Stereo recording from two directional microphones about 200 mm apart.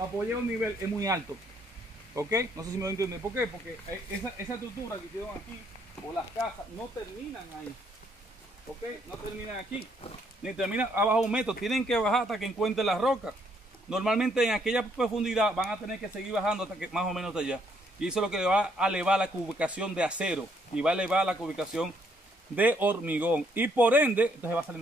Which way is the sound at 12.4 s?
Centre (ahead or behind).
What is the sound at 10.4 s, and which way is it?
Speech, 5° right (ahead or behind).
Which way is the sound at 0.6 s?
15° right (ahead or behind).